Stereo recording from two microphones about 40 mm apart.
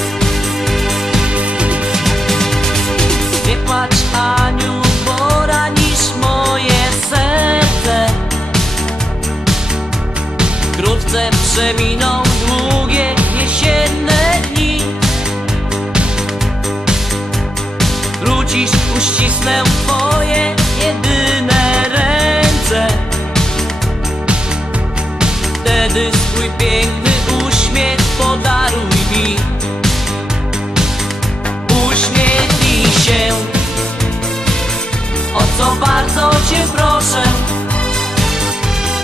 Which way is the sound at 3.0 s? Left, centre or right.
Centre.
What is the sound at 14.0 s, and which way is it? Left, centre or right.
Music, centre.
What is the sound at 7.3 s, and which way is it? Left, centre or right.
Music, right.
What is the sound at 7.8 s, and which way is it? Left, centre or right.
Music, centre.